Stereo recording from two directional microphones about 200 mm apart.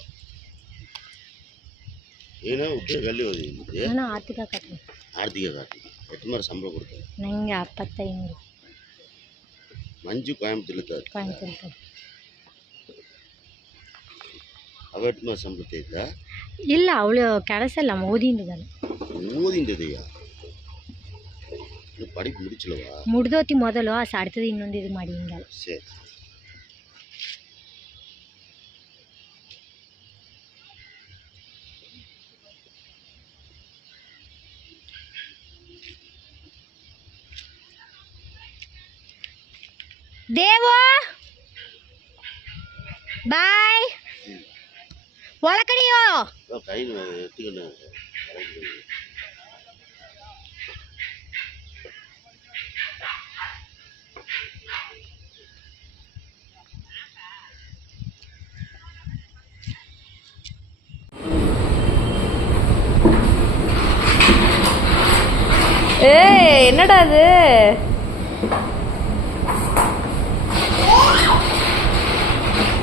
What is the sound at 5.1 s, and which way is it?
Speech, 50° left (ahead or behind).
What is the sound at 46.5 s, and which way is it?
Speech, 50° left (ahead or behind).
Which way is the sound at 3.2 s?
30° left (ahead or behind).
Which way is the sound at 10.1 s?
50° left (ahead or behind).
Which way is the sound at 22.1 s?
45° left (ahead or behind).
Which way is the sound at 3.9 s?
10° left (ahead or behind).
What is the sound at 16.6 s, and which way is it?
A woman's voice, centre (ahead or behind).